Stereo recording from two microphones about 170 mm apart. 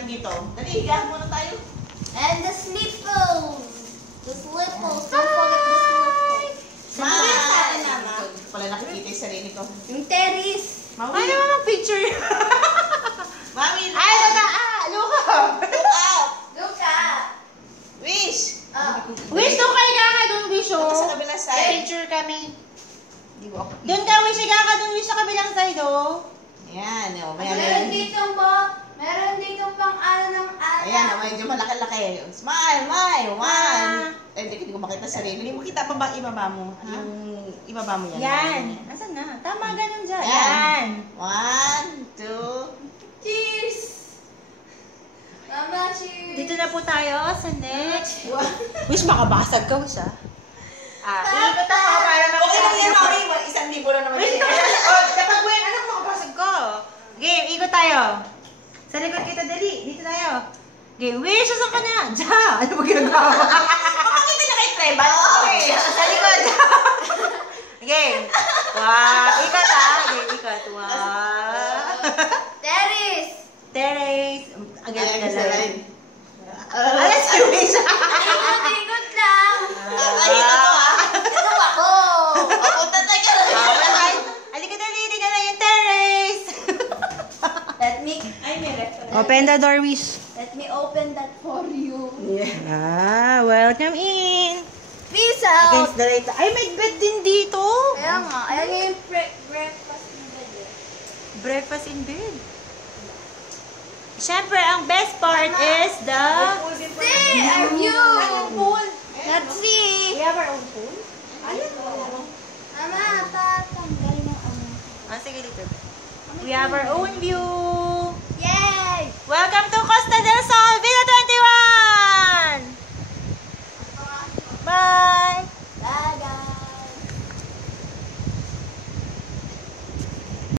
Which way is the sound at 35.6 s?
Centre (ahead or behind).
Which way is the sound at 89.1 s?
55° right (ahead or behind).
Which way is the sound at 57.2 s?
5° right (ahead or behind).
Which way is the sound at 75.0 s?
25° left (ahead or behind).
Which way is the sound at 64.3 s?
10° left (ahead or behind).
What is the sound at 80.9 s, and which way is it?
Chuckle, 5° right (ahead or behind).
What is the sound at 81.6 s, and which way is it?
Laughter, 25° right (ahead or behind).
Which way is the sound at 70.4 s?
5° right (ahead or behind).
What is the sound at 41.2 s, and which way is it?
A child's voice, 20° right (ahead or behind).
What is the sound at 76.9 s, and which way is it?
A woman's voice, 5° right (ahead or behind).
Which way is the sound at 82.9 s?
25° left (ahead or behind).